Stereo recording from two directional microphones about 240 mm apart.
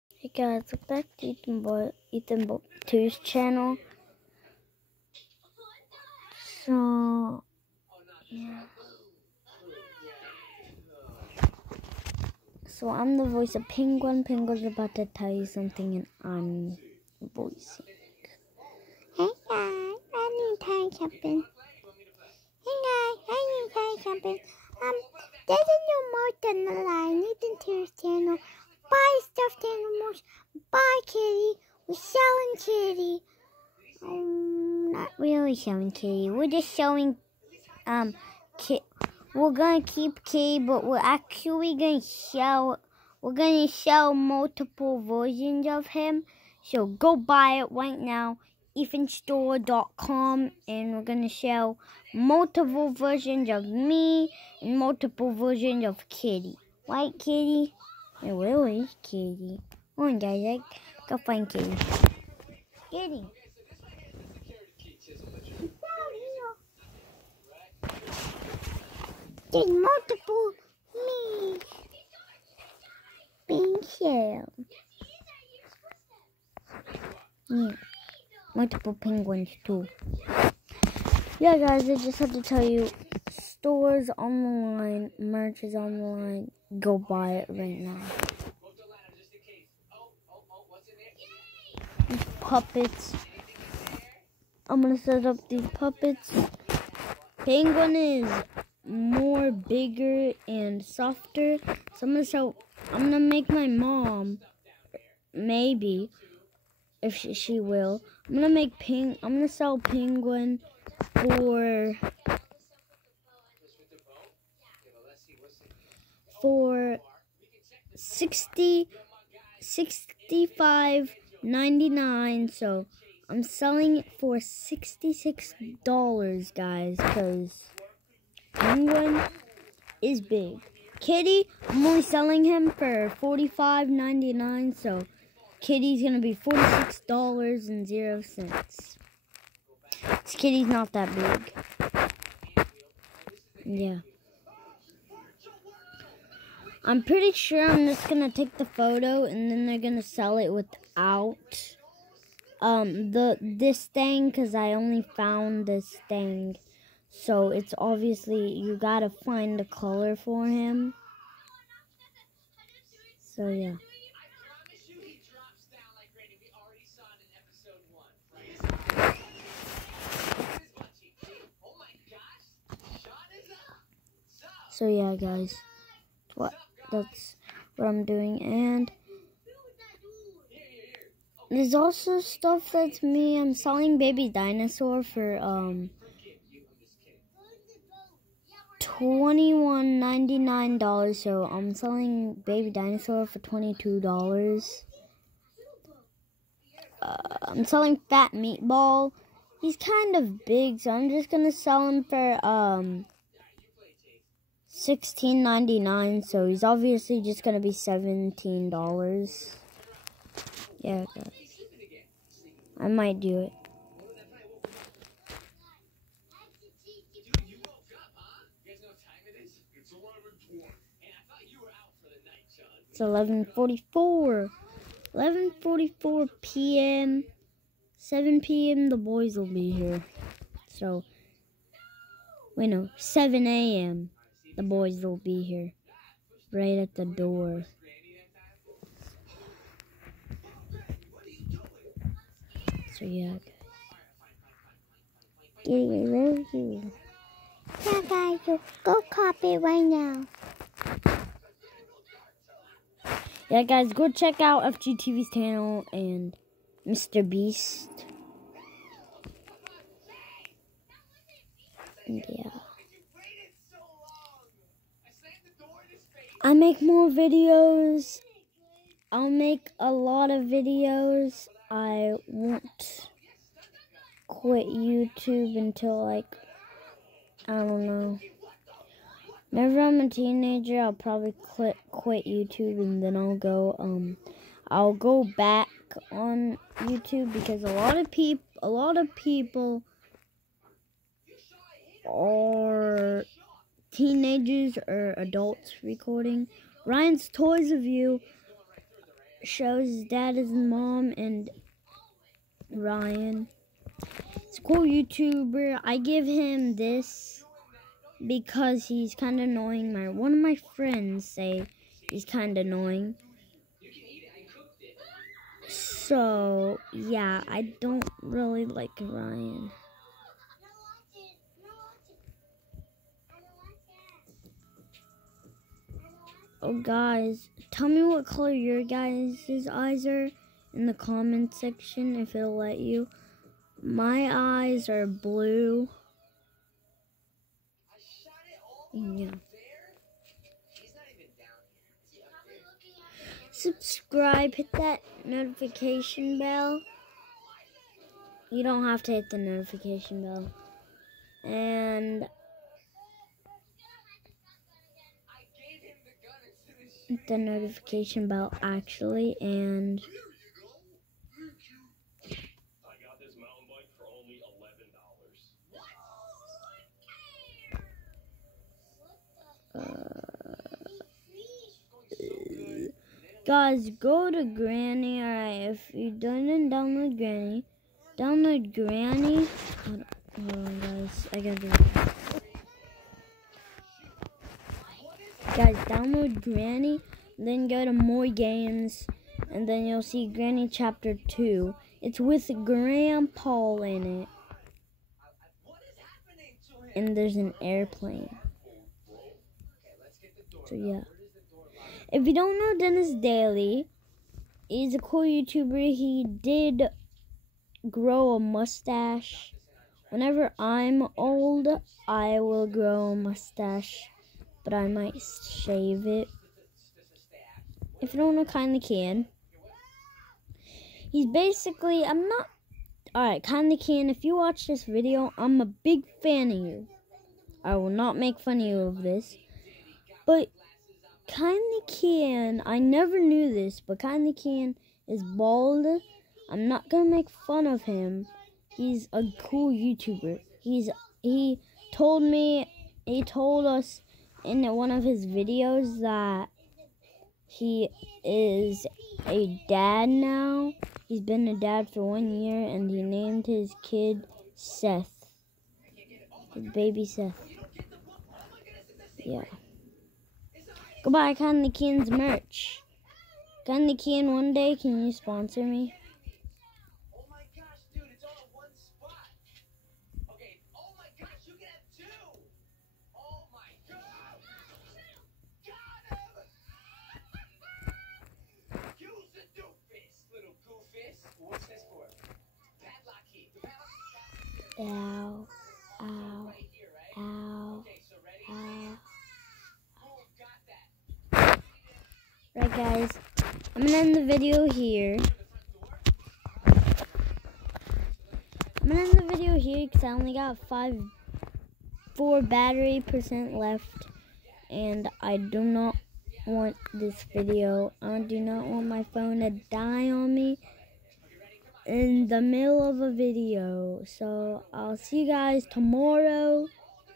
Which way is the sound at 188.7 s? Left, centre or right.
Centre.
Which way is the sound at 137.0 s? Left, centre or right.
Right.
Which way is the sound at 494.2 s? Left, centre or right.
Centre.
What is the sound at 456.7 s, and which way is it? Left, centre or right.
Speech, centre.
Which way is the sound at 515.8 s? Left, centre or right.
Right.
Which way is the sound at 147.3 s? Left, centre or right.
Centre.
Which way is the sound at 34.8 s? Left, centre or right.
Centre.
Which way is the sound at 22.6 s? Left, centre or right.
Centre.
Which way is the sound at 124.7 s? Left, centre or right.
Centre.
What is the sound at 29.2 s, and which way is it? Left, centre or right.
Child singing, centre.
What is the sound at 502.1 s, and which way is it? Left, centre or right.
Speech, right.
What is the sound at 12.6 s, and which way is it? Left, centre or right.
Speech, right.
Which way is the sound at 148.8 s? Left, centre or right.
Right.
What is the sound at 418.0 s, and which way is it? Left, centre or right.
Speech, right.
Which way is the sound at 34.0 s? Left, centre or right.
Centre.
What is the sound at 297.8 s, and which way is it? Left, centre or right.
Speech, centre.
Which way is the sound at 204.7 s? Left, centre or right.
Centre.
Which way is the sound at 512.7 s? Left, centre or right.
Right.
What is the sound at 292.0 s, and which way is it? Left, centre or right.
Speech, right.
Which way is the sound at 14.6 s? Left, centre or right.
Centre.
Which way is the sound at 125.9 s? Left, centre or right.
Right.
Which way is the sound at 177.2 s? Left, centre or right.
Centre.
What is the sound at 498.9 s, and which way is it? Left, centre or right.
Speech, right.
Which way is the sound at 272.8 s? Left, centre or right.
Centre.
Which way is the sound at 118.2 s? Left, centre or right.
Right.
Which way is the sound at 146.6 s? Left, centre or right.
Right.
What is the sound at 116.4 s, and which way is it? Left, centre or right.
Speech, right.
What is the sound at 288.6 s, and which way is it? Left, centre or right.
Speech, right.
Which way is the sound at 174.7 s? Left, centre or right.
Centre.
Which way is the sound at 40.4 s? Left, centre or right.
Centre.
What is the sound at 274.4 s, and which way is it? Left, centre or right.
Speech, centre.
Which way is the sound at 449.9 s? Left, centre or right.
Centre.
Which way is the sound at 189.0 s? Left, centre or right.
Right.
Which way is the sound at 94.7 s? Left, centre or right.
Centre.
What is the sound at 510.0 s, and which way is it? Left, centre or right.
Speech, right.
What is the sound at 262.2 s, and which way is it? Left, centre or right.
Speech, centre.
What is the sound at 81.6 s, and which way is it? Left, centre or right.
A child's voice, centre.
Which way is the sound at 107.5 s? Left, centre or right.
Right.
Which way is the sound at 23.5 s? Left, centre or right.
Centre.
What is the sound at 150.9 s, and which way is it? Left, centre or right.
Speech, centre.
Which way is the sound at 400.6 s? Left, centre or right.
Right.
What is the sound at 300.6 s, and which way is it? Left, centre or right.
Speech, right.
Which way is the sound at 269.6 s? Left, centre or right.
Right.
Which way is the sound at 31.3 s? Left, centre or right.
Right.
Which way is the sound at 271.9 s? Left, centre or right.
Centre.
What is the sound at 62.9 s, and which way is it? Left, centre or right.
Speech, left.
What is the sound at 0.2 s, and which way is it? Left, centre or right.
Speech, centre.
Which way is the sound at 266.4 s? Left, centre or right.
Centre.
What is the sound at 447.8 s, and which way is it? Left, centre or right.
A child's voice, centre.